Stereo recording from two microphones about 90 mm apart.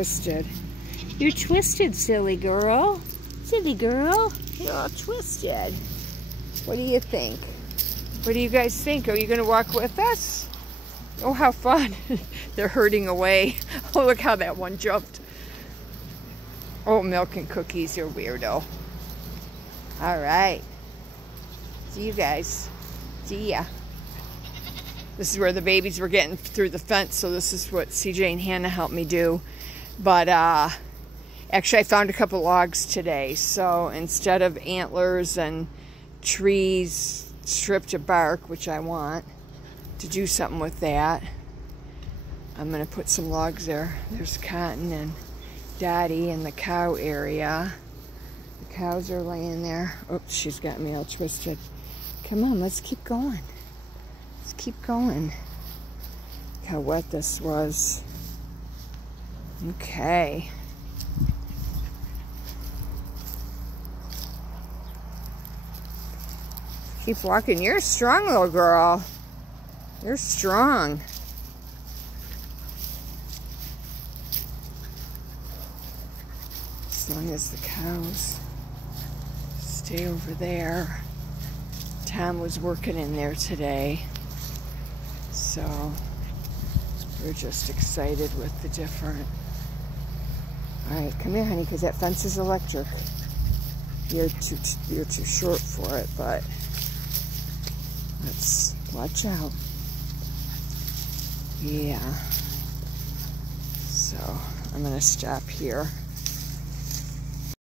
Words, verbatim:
Twisted. You're twisted, silly girl. Silly girl. You're all twisted. What do you think? What do you guys think? Are you going to walk with us? Oh, how fun. They're herding away. Oh, look how that one jumped. Oh, milk and cookies, you're weirdo. All right. See you guys. See ya. This is where the babies were getting through the fence, so this is what C J and Hannah helped me do. But uh, actually I found a couple logs today, so instead of antlers and trees stripped of bark, which I want to do something with that, I'm going to put some logs there. There's Cotton and Dottie in the cow area. The cows are laying there. Oops, she's got me all twisted. Come on, let's keep going. Let's keep going. Look how wet this was. Okay. Keep walking. You're a strong little girl. You're strong. As long as the cows stay over there. Tom was working in there today, so we're just excited with the different. All right, come here, honey, because that fence is electric. You're too you're too short for it, but let's watch out. Yeah. So I'm gonna stop here.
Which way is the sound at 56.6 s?
65° left (ahead or behind).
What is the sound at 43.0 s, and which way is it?
Speech, centre (ahead or behind).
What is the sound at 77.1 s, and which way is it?
Speech, 20° left (ahead or behind).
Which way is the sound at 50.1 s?
40° left (ahead or behind).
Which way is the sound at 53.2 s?
35° left (ahead or behind).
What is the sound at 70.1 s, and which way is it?
Speech, 20° left (ahead or behind).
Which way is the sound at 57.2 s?
40° left (ahead or behind).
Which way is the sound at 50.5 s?
55° left (ahead or behind).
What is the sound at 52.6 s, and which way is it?
Speech, 50° left (ahead or behind).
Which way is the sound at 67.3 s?
35° left (ahead or behind).